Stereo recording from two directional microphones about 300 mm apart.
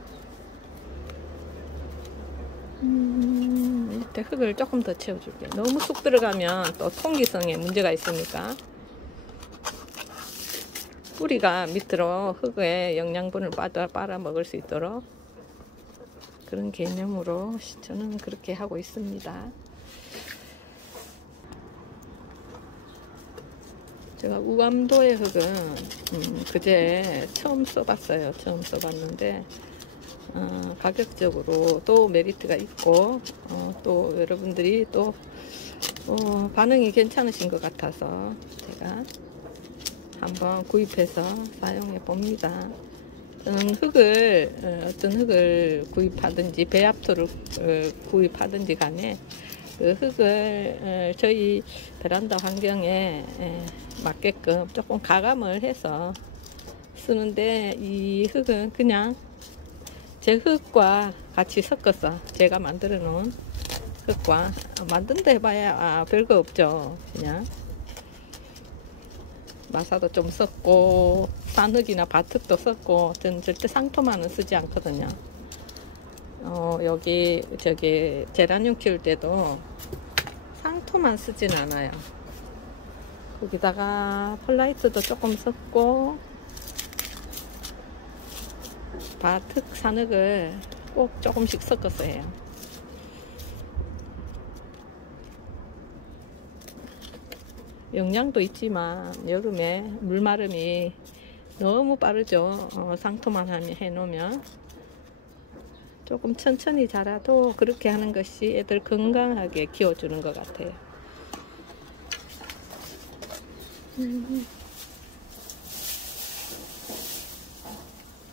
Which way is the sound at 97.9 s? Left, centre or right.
Centre.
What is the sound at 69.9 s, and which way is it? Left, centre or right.
Speech, left.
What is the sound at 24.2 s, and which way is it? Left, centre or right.
Speech, left.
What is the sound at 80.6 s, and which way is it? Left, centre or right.
Speech, left.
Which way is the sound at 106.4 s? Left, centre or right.
Left.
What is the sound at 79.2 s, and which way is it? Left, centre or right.
Speech, left.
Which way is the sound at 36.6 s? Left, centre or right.
Left.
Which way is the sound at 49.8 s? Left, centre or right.
Left.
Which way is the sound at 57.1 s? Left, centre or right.
Left.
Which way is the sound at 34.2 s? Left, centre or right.
Left.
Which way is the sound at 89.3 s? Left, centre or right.
Left.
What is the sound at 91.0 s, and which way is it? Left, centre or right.
Speech, left.